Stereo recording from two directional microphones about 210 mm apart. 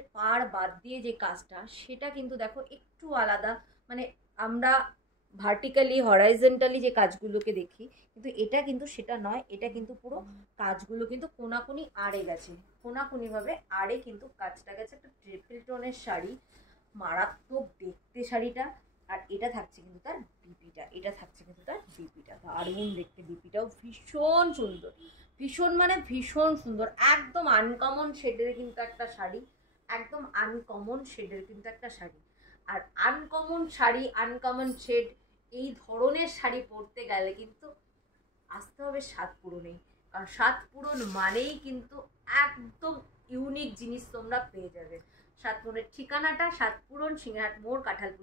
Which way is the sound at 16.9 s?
15° right (ahead or behind).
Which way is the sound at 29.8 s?
10° right (ahead or behind).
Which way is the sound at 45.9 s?
10° right (ahead or behind).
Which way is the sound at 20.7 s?
30° right (ahead or behind).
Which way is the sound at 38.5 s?
15° right (ahead or behind).